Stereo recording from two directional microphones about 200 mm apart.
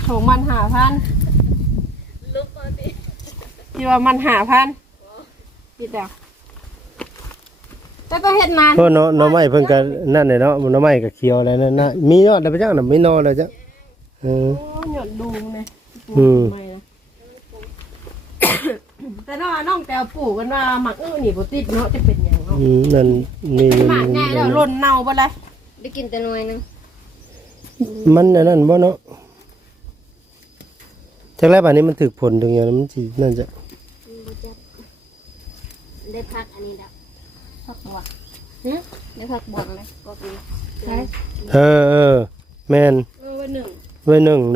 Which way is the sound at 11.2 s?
20° left (ahead or behind).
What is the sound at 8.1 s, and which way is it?
Speech, 15° left (ahead or behind).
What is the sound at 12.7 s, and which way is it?
Speech, 25° right (ahead or behind).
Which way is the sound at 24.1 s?
Centre (ahead or behind).